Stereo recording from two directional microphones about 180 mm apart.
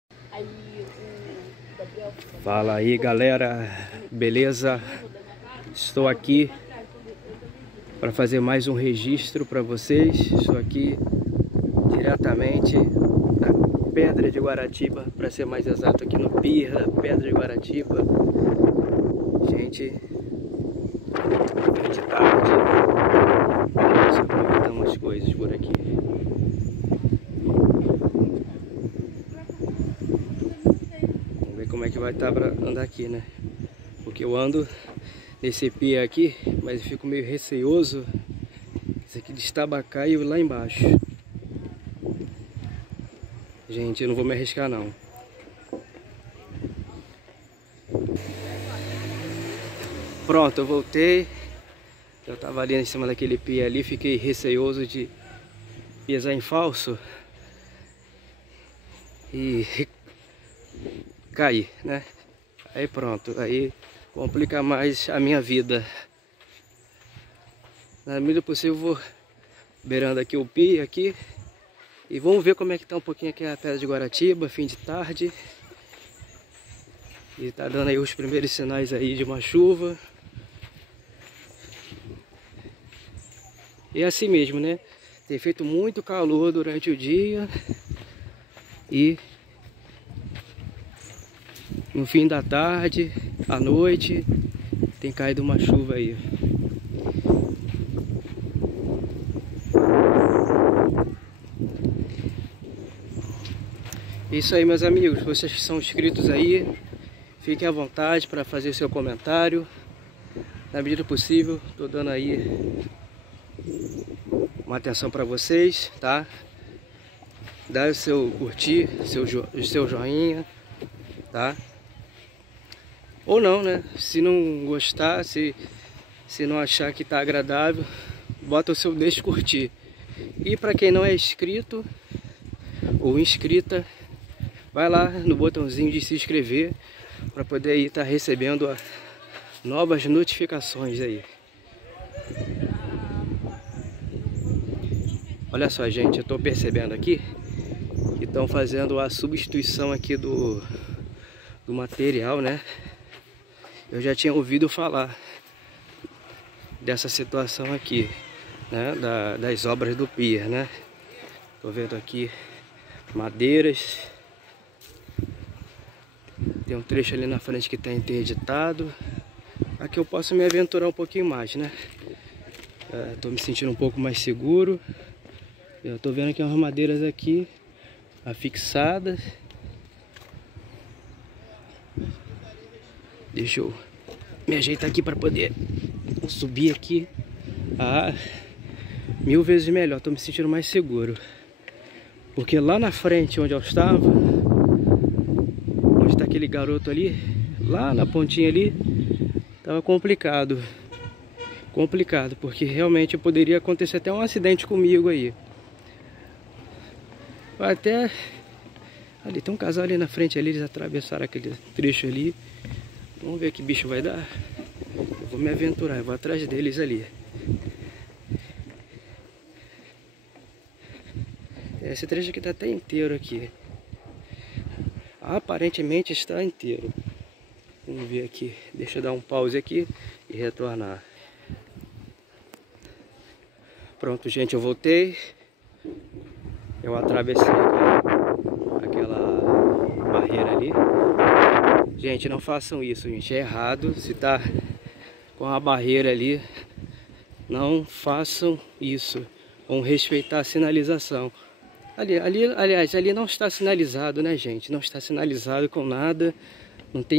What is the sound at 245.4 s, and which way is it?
Speech, 25° right (ahead or behind).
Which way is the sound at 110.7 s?
10° right (ahead or behind).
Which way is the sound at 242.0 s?
10° right (ahead or behind).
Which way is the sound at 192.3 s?
35° right (ahead or behind).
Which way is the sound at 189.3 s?
20° right (ahead or behind).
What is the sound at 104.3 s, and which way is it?
Speech, 20° right (ahead or behind).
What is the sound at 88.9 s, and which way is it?
Speech, 20° right (ahead or behind).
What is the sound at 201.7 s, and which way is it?
Speech, 25° right (ahead or behind).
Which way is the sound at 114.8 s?
25° right (ahead or behind).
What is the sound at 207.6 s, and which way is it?
Speech, 25° right (ahead or behind).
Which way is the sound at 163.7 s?
15° right (ahead or behind).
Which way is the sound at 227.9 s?
25° right (ahead or behind).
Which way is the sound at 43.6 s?
30° right (ahead or behind).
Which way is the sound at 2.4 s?
10° right (ahead or behind).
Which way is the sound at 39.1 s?
25° right (ahead or behind).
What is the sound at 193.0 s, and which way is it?
Speech, 10° right (ahead or behind).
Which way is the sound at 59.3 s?
15° right (ahead or behind).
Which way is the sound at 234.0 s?
20° right (ahead or behind).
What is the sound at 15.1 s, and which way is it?
Speech, centre (ahead or behind).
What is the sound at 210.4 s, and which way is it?
Speech, 25° right (ahead or behind).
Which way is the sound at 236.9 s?
15° right (ahead or behind).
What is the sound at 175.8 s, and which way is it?
Speech, 40° right (ahead or behind).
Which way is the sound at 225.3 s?
20° right (ahead or behind).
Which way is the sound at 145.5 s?
10° right (ahead or behind).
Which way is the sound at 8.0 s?
20° right (ahead or behind).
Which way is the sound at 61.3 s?
15° right (ahead or behind).